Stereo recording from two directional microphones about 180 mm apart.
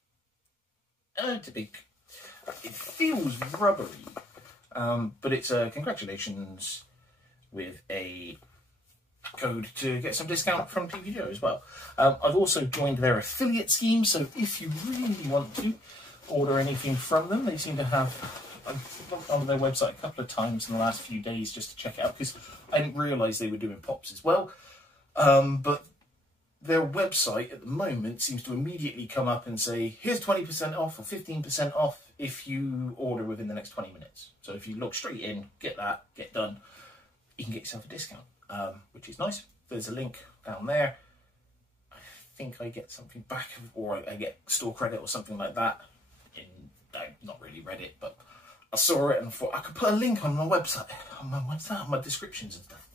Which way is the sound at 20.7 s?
20° left (ahead or behind).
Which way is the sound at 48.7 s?
10° left (ahead or behind).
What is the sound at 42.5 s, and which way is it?
Speech, 10° left (ahead or behind).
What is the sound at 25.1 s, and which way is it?
Speech, 10° left (ahead or behind).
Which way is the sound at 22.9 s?
15° left (ahead or behind).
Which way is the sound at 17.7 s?
20° left (ahead or behind).